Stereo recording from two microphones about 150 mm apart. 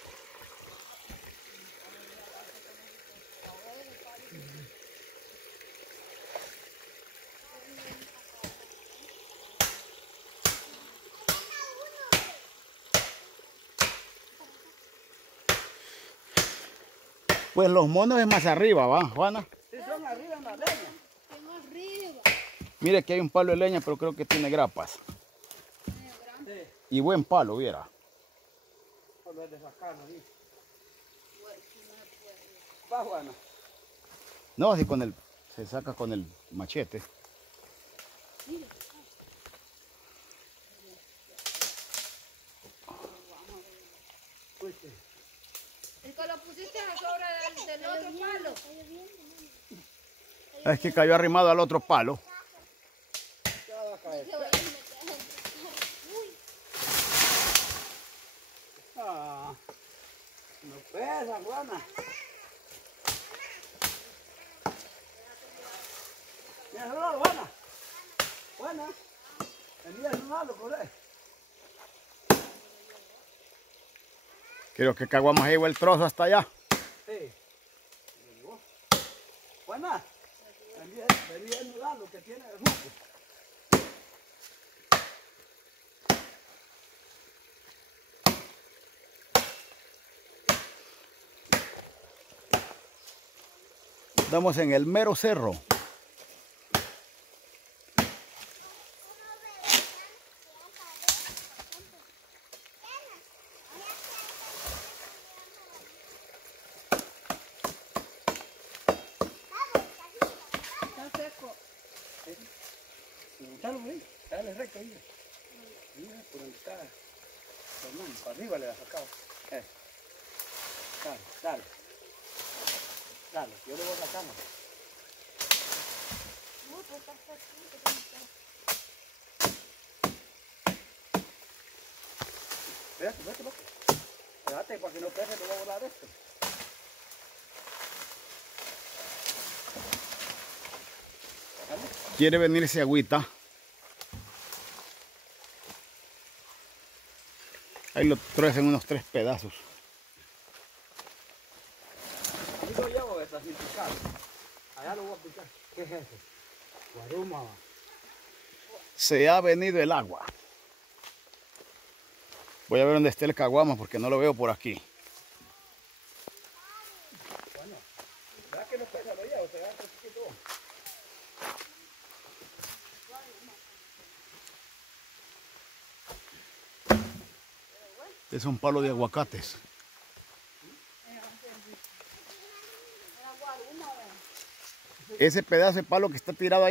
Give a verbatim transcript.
Pues los monos es más arriba, ¿va, Juana? Sí, son arriba en la leña. Son arriba. Mire, aquí hay un palo de leña, pero creo que tiene grapas. ¿Tiene grapas? Sí. Y buen palo, viera. Solo es de sacarlo ahí. ¿Va, Juana? No, así con el... se saca con el machete. Mire. Es que lo pusiste sobre del, del otro palo. Es que cayó arrimado al otro palo. Ya va a caer. Ah, no pesa, Juana. Mira, no, Juana. Juana. Venía a sumarlo por ahí. Creo que caguamos ahí el trozo hasta allá. Sí. Juana, venía a anular lo que tiene el jugo. Estamos en el mero cerro. Dale recto ahí. Mira por donde está. Hermano, para arriba le ha sacado. Eh. Dale, dale. Dale, yo le voy a sacar. No, pues está Espérate, vete, vete. Espérate, para que no pese, te voy a volar esto. Quiere venirse agüita. Ahí lo traes en unos tres pedazos. Aquí lo llevo de sin picar. Allá lo voy a picar. ¿Qué es eso? Guaruma. Se ha venido el agua. Voy a ver dónde está el caguama porque no lo veo por aquí. Bueno, ¿verdad que no pesa lo llevo? Se da chiquito. Es un palo de aguacates. Ese pedazo de palo que está tirado ahí.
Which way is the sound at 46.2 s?
65° right (ahead or behind).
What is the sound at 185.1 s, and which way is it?
Speech, 20° left (ahead or behind).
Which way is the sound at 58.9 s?
20° right (ahead or behind).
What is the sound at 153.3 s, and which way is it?
Speech, 15° left (ahead or behind).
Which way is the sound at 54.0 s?
35° right (ahead or behind).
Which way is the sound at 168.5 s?
25° left (ahead or behind).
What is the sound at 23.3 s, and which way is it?
Speech, 5° right (ahead or behind).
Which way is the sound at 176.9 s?
20° left (ahead or behind).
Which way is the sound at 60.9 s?
15° right (ahead or behind).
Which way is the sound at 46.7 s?
50° right (ahead or behind).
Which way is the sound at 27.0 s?
20° right (ahead or behind).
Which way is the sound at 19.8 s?
20° right (ahead or behind).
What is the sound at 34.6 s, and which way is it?
Speech, 10° right (ahead or behind).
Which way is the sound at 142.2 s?
5° right (ahead or behind).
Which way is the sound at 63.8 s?
5° right (ahead or behind).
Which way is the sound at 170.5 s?
Centre (ahead or behind).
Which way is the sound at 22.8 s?
5° right (ahead or behind).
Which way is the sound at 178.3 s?
5° right (ahead or behind).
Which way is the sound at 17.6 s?
20° right (ahead or behind).